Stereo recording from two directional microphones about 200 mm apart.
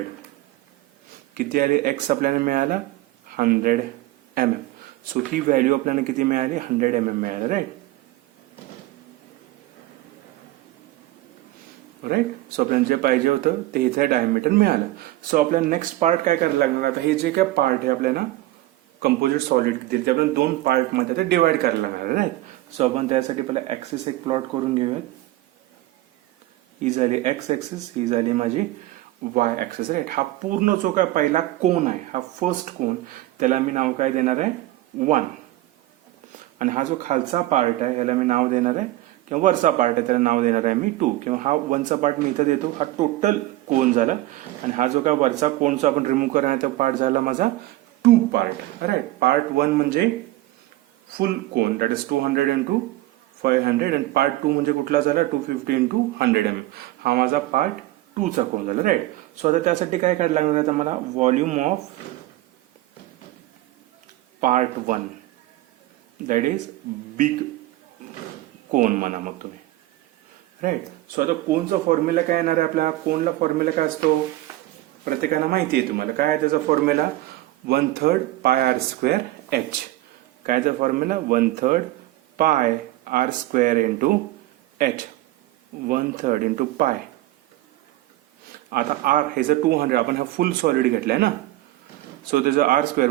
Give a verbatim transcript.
किती आले, एक्स आपल्याला मिळाला हंड्रेड एम एम. सो ही व्हॅल्यू आपल्याला किती मिळाली, हंड्रेड एम एम मिळाली. राईट राईट सो आपल्याला जे पाहिजे होतं ते इथे डायमीटर मिळालं. सो आपल्याला नेक्स्ट पार्ट काय करायला लागणार, आता हे जे काय पार्ट आहे आपल्याला कंपोजिट सॉलिड दिले ते आपण दोन पार्ट मध्ये ते डिवाइड करायला लागणार आहे. राईट सो आपण त्यासाठी पहिला ऍक्सिस एक प्लॉट करून घेऊयात. ही झाली एक्स ऍक्सिस, ही झाली माझी वाय ऍक्सिस. राईट हा पूर्ण जो काय पहिला कोन आहे, हा फर्स्ट कोन, त्याला मी नाव काय देणार आहे, वन. आणि हा जो खालचा पार्ट आहे ह्याला मी नाव देणार आहे, किंवा वरचा पार्ट आहे त्याला नाव देणार आहे मी टू, किंवा हा वनचा पार्ट मी इथं देतो. हा टोटल कोन झाला. आणि हा जो काय वरचा कोनचा आपण रिमूव्ह करणार तो पार्ट झाला माझा two part. Right part one म्हणजे फुल कोन, that is two hundred into five hundred. आणि पार्ट टू म्हणजे कुठला झाला, to fifty into hundred M M. हा माझा पार्ट टू चा कोन झाला. राईट सो आता त्यासाठी काय करायला लागणार आहे, मला volume of part one that is big कोन म्हणा मग तुम्ही. राईट सो आता कोनचा फॉर्म्युला काय येणार आहे आपल्याला, कोनला फॉर्म्युला काय असतो प्रत्येकाला माहिती आहे तुम्हाला. काय आहे त्याचा फॉर्म्युला, वन थर्ड पाय आर स्क्वेअर एच. काय त्याचा फॉर्म्युला, वन थर्ड पाय R square into H, one third into pi. आता आर हे जर टू हंड्रेड आपण हा फुल सॉलिड घेतलाय ना, सो त्याचं आर स्क्वेअर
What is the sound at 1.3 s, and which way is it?
A man's voice, 45° right (ahead or behind).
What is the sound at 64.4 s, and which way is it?
Speech, 40° right (ahead or behind).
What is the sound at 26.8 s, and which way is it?
A man's voice, 35° right (ahead or behind).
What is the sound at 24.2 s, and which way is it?
Speech, 25° right (ahead or behind).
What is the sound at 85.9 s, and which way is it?
Speech, 40° right (ahead or behind).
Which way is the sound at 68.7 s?
40° right (ahead or behind).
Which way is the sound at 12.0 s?
45° right (ahead or behind).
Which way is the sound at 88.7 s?
45° right (ahead or behind).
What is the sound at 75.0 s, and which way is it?
Speech, 50° right (ahead or behind).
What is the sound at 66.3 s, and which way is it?
Speech, 40° right (ahead or behind).